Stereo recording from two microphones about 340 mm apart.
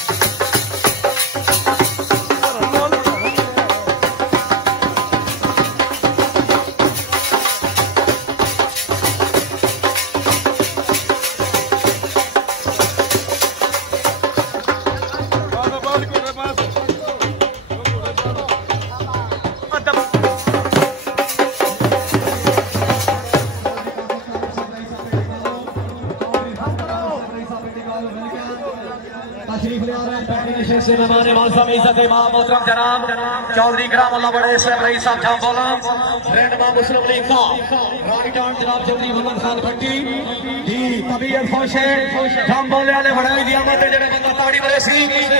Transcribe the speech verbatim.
से नमाने मौसम इज्जत इमाम मोहतरम जनाब चौधरी करामुल्लाह बड़े से रई साहब था बोला रेंडमा मुस्लिम लीग का राइटान जनाब चौधरी मोहम्मद खान भट्टी जी तबीयत खुश है हम बोले वाले बड़ाई दी आमद जेड़े बंदा ताड़ी बरेसी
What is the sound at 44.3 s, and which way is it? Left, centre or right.
A man's voice, centre.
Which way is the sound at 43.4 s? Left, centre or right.
Left.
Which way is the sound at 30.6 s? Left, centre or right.
Left.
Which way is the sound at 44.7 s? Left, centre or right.
Centre.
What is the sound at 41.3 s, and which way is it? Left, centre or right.
A man's voice, centre.